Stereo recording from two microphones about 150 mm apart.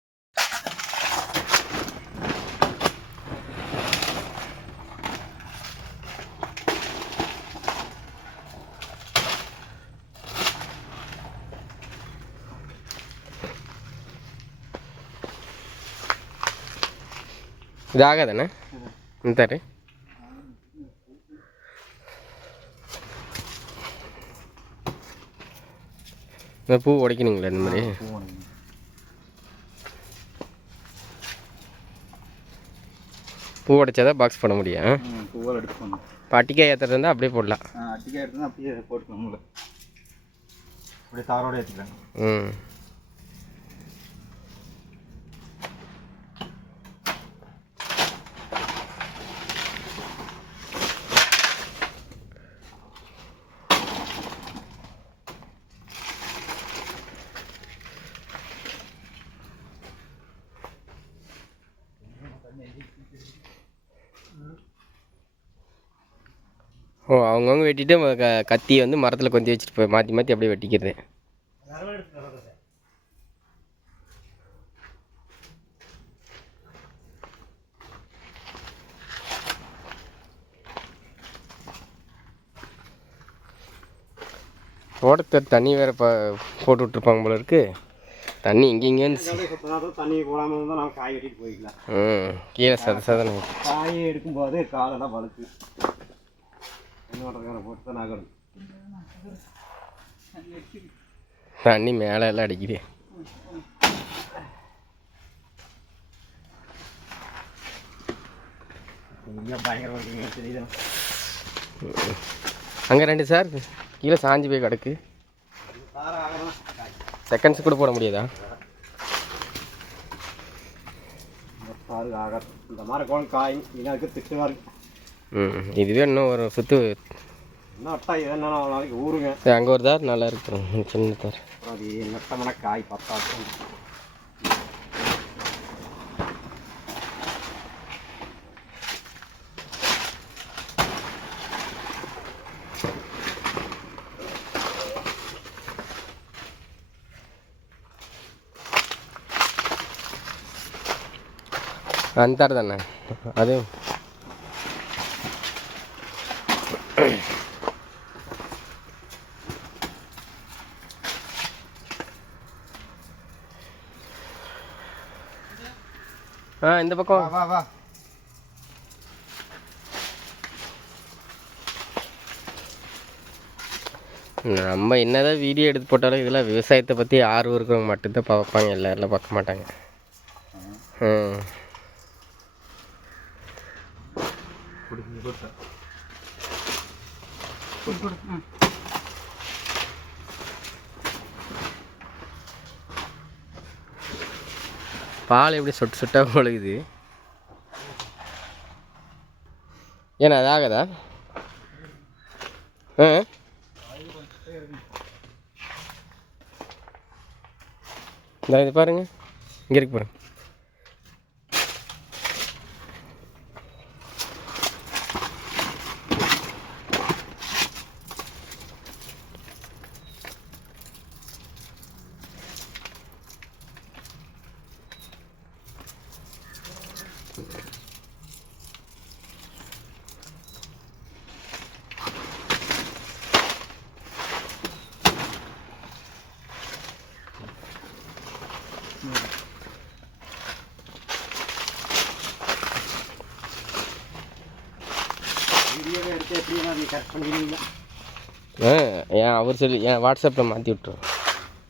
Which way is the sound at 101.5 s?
10° left (ahead or behind).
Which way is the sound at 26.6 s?
5° left (ahead or behind).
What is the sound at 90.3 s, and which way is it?
Speech, centre (ahead or behind).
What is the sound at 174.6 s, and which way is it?
Speech, 15° left (ahead or behind).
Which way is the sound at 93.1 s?
Centre (ahead or behind).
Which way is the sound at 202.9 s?
45° left (ahead or behind).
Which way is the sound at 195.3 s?
5° left (ahead or behind).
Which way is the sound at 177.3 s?
5° right (ahead or behind).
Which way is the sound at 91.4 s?
30° left (ahead or behind).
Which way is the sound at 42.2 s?
25° left (ahead or behind).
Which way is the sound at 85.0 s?
30° left (ahead or behind).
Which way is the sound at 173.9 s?
30° left (ahead or behind).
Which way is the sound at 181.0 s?
Centre (ahead or behind).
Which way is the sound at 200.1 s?
40° left (ahead or behind).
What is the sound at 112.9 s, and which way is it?
Speech, 25° left (ahead or behind).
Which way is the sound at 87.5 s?
25° left (ahead or behind).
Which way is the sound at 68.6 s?
Centre (ahead or behind).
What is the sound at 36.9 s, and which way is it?
Speech, 30° left (ahead or behind).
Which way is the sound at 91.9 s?
20° left (ahead or behind).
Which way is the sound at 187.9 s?
5° left (ahead or behind).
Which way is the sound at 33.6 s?
10° left (ahead or behind).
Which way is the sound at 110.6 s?
10° left (ahead or behind).